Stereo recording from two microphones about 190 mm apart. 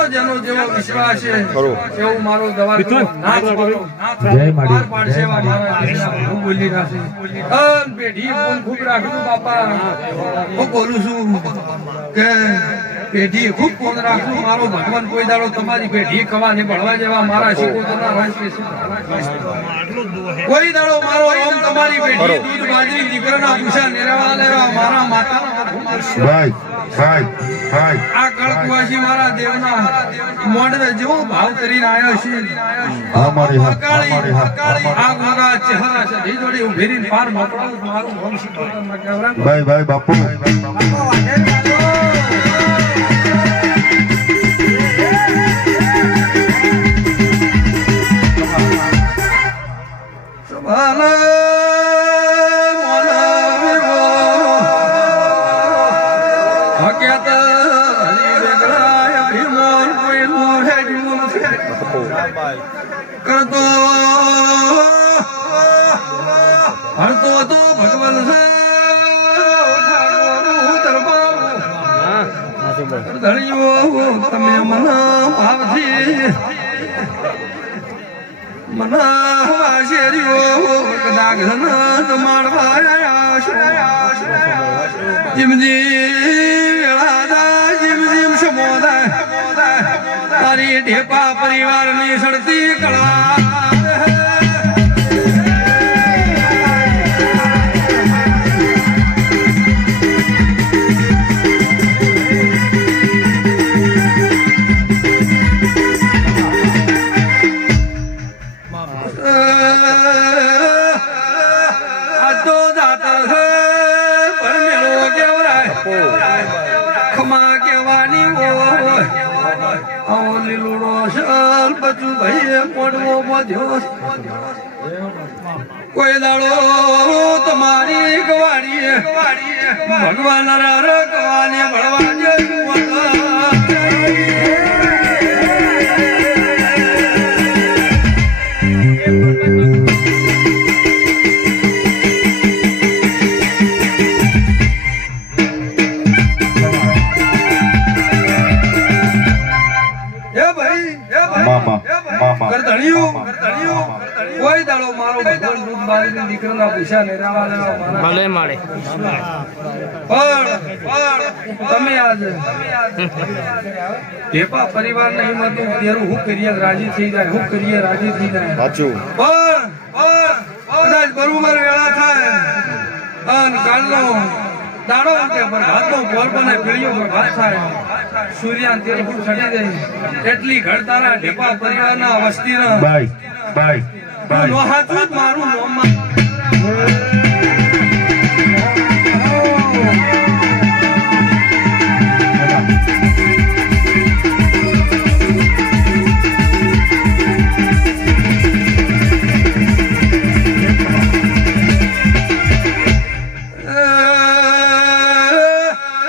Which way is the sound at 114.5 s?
60° right (ahead or behind).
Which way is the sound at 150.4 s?
55° right (ahead or behind).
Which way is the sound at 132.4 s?
60° right (ahead or behind).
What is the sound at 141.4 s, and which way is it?
Music, 55° right (ahead or behind).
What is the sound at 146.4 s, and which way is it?
Music, 50° right (ahead or behind).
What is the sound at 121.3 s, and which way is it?
A man's voice, 55° right (ahead or behind).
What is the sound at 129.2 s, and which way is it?
A man's voice, 60° right (ahead or behind).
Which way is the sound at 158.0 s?
25° left (ahead or behind).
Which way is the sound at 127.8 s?
70° right (ahead or behind).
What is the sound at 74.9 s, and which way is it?
Music, 50° right (ahead or behind).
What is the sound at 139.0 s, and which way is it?
Music, 65° right (ahead or behind).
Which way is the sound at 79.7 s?
60° right (ahead or behind).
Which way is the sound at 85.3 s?
60° right (ahead or behind).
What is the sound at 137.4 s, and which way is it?
Music, 55° right (ahead or behind).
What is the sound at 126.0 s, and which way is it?
A man's voice, 60° right (ahead or behind).